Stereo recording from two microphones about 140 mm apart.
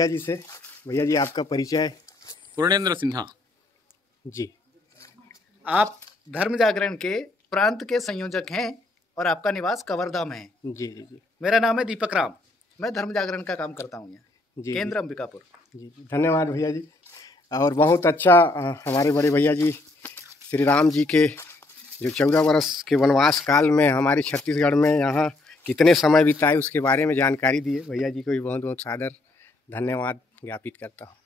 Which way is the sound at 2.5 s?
25° right (ahead or behind).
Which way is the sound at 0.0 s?
20° left (ahead or behind).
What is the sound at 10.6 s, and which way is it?
Speech, 25° left (ahead or behind).